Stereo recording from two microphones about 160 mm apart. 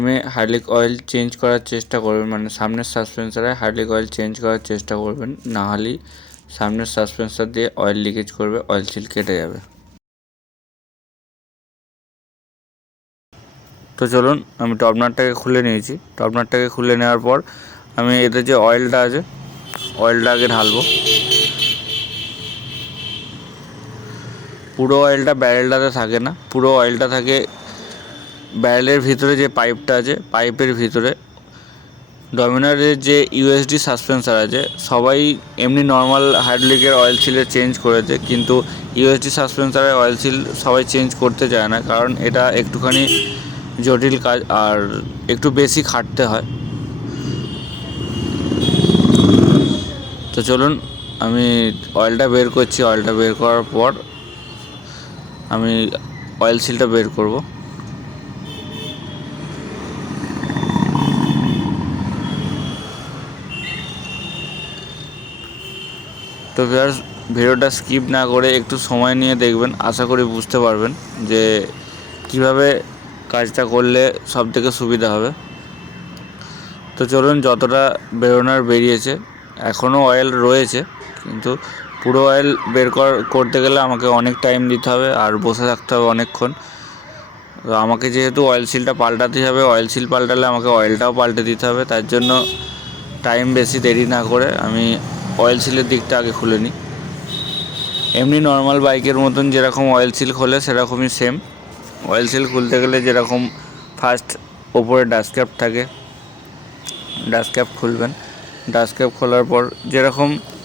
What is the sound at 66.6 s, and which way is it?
Speech, 20° left (ahead or behind).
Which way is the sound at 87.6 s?
20° left (ahead or behind).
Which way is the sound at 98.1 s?
30° left (ahead or behind).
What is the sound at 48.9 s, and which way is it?
Vehicle, 20° right (ahead or behind).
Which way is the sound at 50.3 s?
25° left (ahead or behind).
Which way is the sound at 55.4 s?
25° left (ahead or behind).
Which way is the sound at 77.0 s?
20° left (ahead or behind).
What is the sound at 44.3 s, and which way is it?
Speech, 25° left (ahead or behind).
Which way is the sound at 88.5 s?
20° left (ahead or behind).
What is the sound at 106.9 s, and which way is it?
Speech, 20° left (ahead or behind).